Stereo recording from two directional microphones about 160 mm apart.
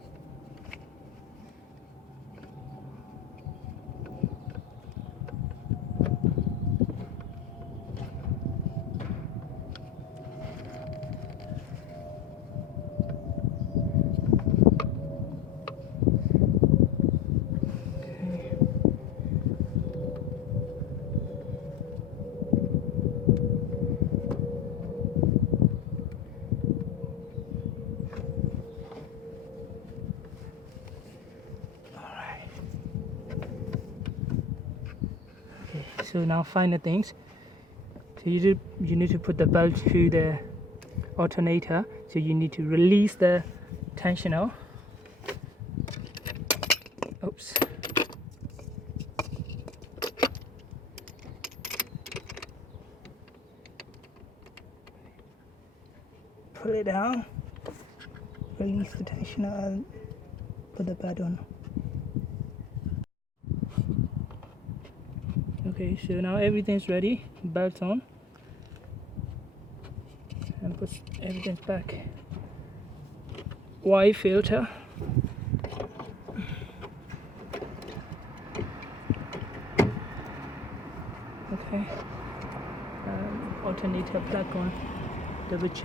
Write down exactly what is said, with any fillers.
So now find the things. So you do, you need to put the belt to the alternator. So you need to release the tensioner. Oops. Pull it down. Release the tensioner and put the pad on. Okay, so now everything's ready, belt on, and put everything back. Y filter, okay, um, alternator plug on, double check.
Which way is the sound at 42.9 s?
15° right (ahead or behind).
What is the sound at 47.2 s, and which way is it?
Keys jangling, 10° right (ahead or behind).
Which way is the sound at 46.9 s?
Centre (ahead or behind).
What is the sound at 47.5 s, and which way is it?
Coin, 25° left (ahead or behind).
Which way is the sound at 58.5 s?
30° left (ahead or behind).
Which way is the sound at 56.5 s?
20° left (ahead or behind).